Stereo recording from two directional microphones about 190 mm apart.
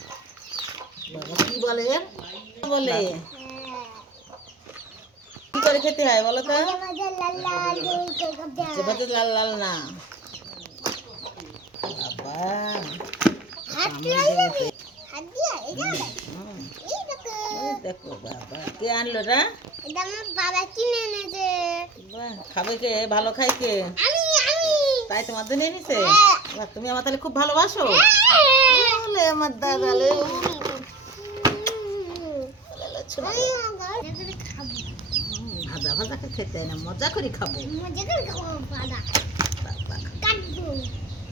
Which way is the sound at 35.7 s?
20° left (ahead or behind).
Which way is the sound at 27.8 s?
10° right (ahead or behind).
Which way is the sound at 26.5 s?
20° left (ahead or behind).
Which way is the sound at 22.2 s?
25° left (ahead or behind).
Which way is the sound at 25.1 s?
15° left (ahead or behind).